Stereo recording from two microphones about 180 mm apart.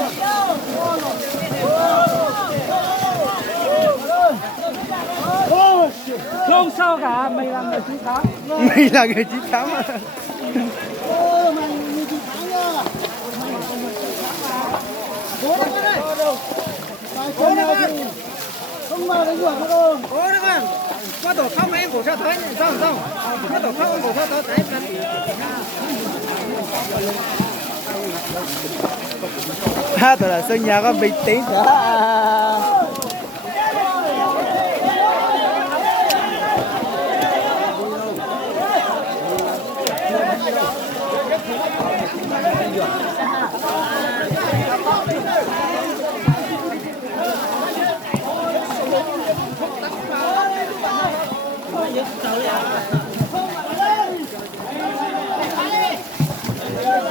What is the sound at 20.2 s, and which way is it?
Speech, 60° left (ahead or behind).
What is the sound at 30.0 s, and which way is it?
Speech, 5° left (ahead or behind).